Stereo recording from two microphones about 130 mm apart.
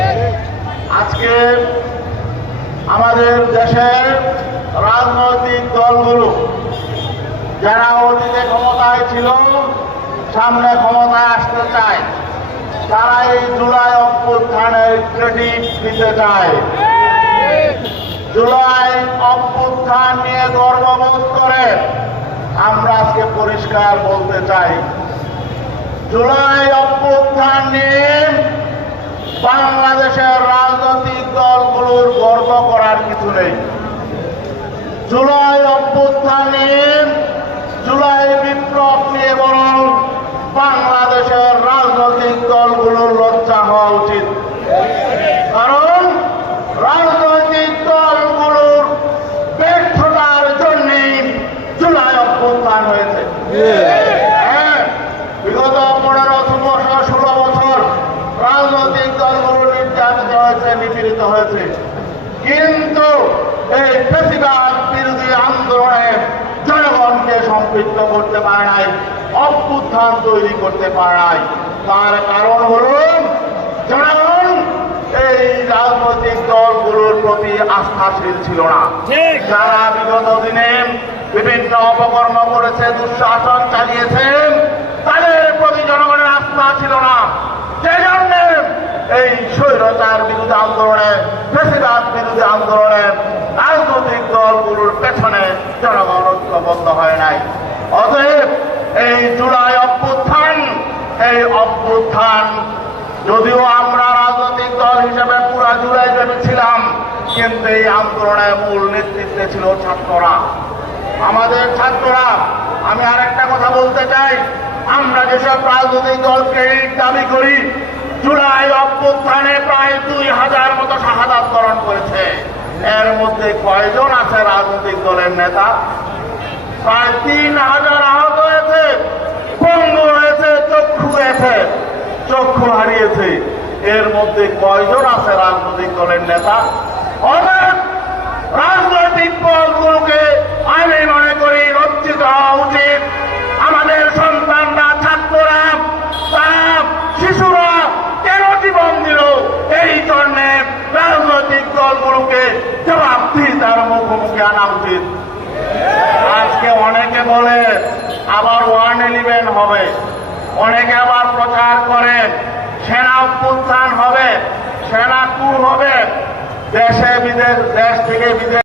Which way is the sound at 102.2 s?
15° left (ahead or behind).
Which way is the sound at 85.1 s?
15° left (ahead or behind).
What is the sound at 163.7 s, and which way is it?
A man's voice, 10° left (ahead or behind).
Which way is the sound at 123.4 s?
15° left (ahead or behind).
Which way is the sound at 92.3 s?
20° left (ahead or behind).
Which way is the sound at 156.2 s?
15° left (ahead or behind).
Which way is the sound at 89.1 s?
15° left (ahead or behind).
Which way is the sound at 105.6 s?
15° left (ahead or behind).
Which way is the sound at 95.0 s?
15° left (ahead or behind).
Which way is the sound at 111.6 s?
25° left (ahead or behind).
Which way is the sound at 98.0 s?
10° left (ahead or behind).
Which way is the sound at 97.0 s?
15° left (ahead or behind).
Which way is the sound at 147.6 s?
15° left (ahead or behind).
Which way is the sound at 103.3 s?
15° left (ahead or behind).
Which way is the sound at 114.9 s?
20° left (ahead or behind).